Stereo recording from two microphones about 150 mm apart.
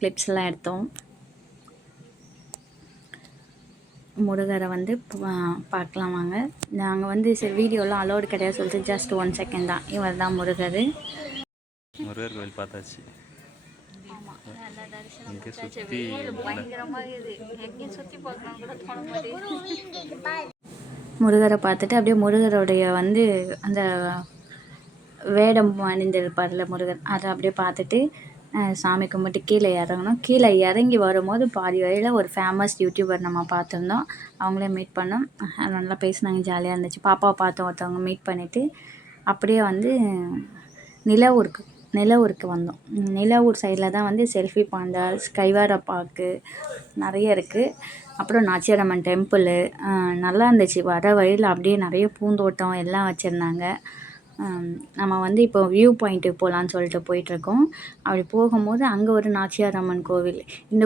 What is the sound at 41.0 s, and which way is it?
A woman's voice, 20° right (ahead or behind).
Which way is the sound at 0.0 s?
10° right (ahead or behind).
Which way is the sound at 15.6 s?
40° right (ahead or behind).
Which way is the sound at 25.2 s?
20° right (ahead or behind).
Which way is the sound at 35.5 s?
30° right (ahead or behind).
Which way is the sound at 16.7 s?
15° right (ahead or behind).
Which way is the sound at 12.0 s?
20° left (ahead or behind).